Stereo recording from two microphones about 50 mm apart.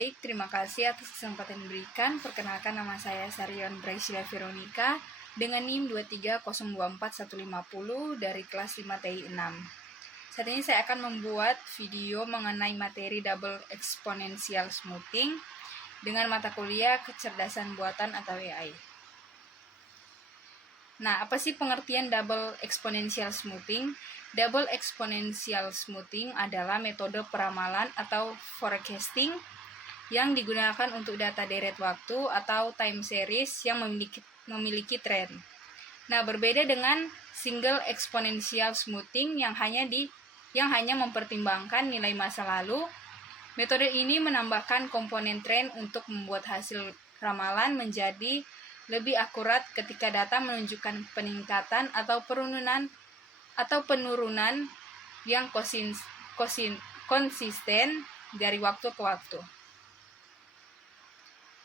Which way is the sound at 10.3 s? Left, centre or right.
Left.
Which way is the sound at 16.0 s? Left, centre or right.
Left.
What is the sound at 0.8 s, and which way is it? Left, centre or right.
Speech, left.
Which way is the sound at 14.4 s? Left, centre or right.
Left.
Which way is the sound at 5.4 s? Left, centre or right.
Left.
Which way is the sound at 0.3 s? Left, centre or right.
Left.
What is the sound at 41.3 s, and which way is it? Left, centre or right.
A woman's voice, left.